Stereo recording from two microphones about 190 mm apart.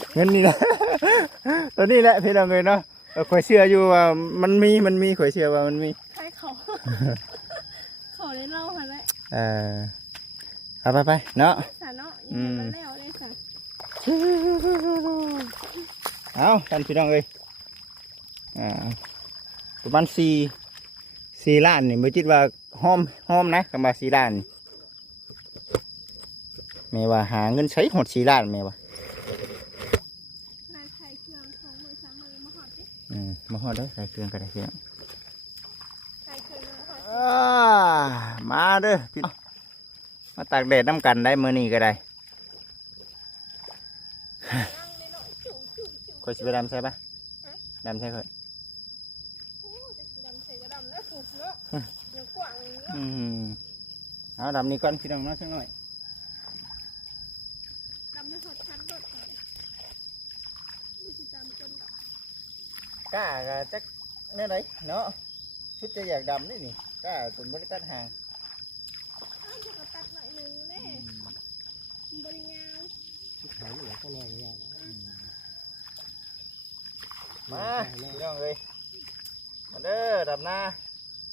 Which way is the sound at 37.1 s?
25° left (ahead or behind).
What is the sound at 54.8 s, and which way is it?
Speech, 45° right (ahead or behind).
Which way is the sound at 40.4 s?
5° left (ahead or behind).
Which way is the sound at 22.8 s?
20° right (ahead or behind).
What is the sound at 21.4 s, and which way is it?
Speech, 40° right (ahead or behind).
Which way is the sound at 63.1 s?
20° right (ahead or behind).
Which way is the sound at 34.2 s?
10° left (ahead or behind).